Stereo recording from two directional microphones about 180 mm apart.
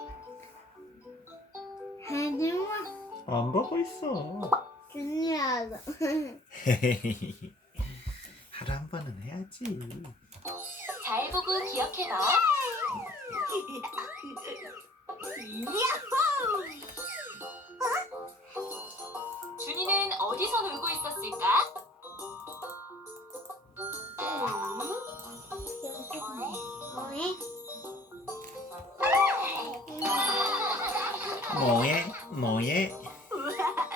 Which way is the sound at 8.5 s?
30° left (ahead or behind).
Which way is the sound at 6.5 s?
45° left (ahead or behind).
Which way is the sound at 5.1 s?
20° left (ahead or behind).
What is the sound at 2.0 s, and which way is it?
Music, 15° left (ahead or behind).